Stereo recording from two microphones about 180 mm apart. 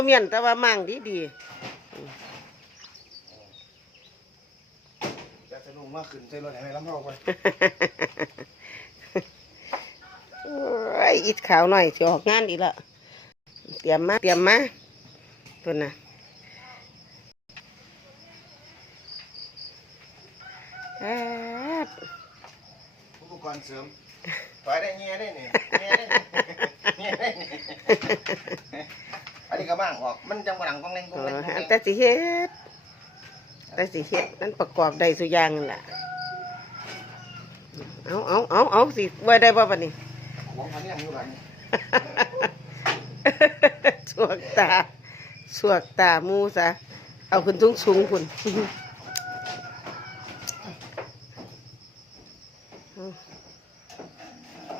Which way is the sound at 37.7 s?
20° left (ahead or behind).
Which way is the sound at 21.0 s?
10° left (ahead or behind).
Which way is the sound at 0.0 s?
10° left (ahead or behind).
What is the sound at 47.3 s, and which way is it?
Speech, 20° left (ahead or behind).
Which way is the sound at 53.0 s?
15° left (ahead or behind).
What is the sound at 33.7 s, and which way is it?
Speech, 15° left (ahead or behind).